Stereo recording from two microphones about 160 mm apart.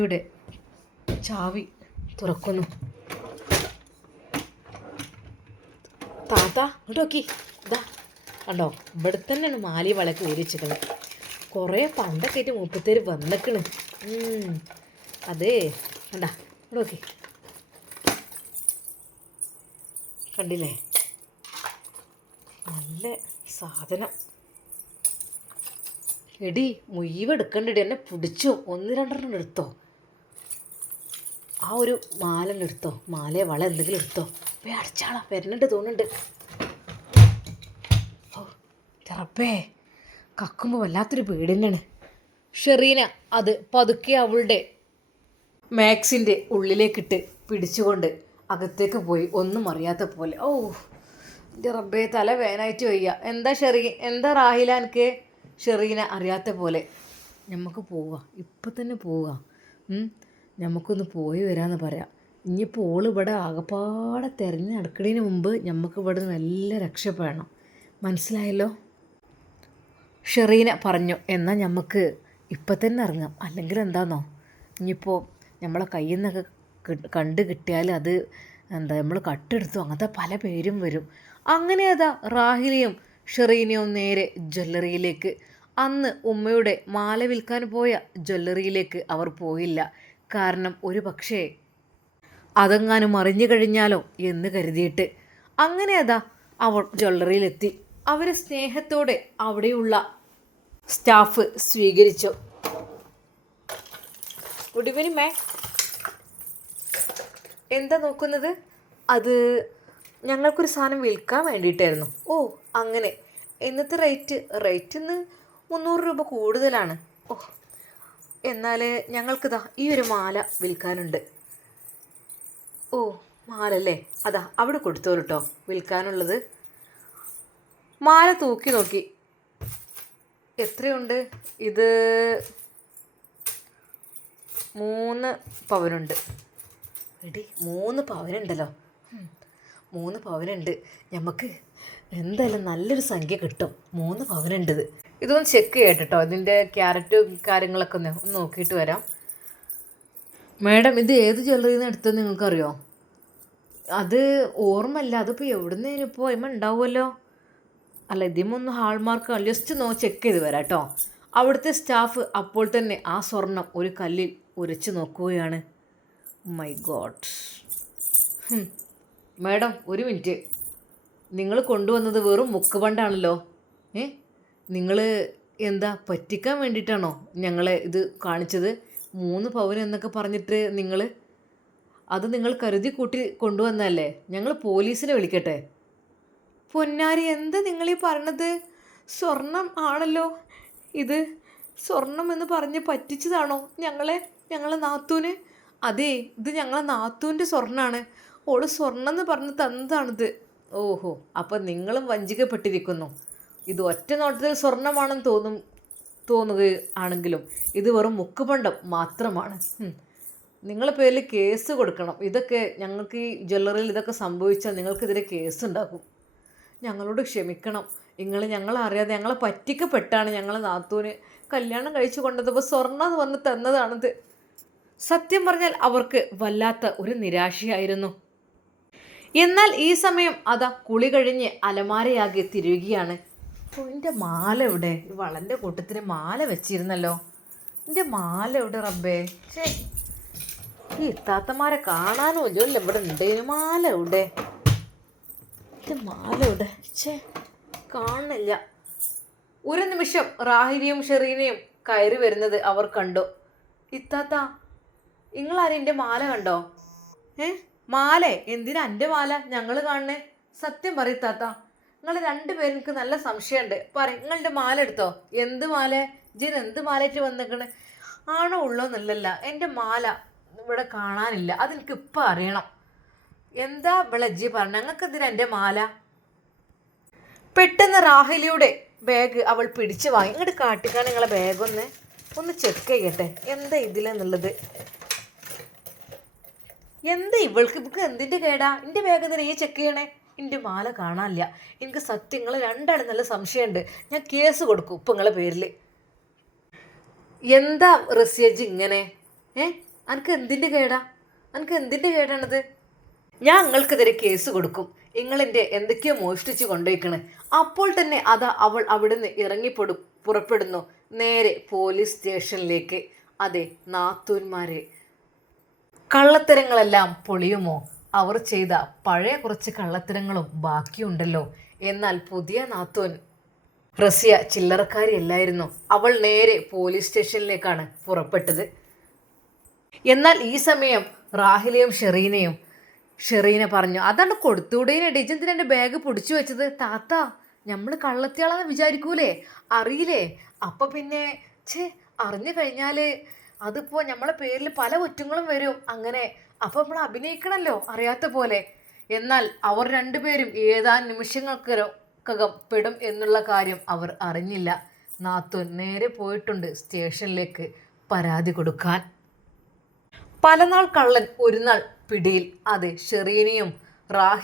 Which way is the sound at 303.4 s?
5° right (ahead or behind).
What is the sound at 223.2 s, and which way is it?
Speech, 15° left (ahead or behind).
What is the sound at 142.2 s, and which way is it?
Speech, 45° left (ahead or behind).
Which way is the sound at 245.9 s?
40° left (ahead or behind).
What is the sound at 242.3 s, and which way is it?
A woman's voice, 30° left (ahead or behind).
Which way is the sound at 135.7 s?
15° left (ahead or behind).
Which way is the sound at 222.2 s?
5° left (ahead or behind).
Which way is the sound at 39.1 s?
25° left (ahead or behind).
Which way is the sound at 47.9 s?
25° left (ahead or behind).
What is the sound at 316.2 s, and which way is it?
A woman's voice, 15° left (ahead or behind).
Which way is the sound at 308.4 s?
15° right (ahead or behind).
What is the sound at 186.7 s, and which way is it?
A woman's voice, centre (ahead or behind).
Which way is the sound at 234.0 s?
25° left (ahead or behind).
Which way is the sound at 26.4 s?
55° left (ahead or behind).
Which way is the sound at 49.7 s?
5° left (ahead or behind).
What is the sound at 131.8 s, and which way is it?
Speech, 30° left (ahead or behind).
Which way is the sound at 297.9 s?
30° left (ahead or behind).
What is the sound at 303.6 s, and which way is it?
A woman's voice, 5° left (ahead or behind).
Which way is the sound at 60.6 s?
15° left (ahead or behind).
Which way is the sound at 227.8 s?
10° right (ahead or behind).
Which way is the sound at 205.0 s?
20° left (ahead or behind).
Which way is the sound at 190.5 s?
Centre (ahead or behind).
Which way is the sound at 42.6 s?
55° left (ahead or behind).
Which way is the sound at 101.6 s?
20° left (ahead or behind).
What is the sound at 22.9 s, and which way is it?
Speech, 40° left (ahead or behind).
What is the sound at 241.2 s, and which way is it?
Speech, 20° right (ahead or behind).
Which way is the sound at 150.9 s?
25° left (ahead or behind).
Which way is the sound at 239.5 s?
10° left (ahead or behind).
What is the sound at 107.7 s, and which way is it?
A woman's voice, 25° left (ahead or behind).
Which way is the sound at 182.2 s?
15° left (ahead or behind).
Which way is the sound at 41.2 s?
40° left (ahead or behind).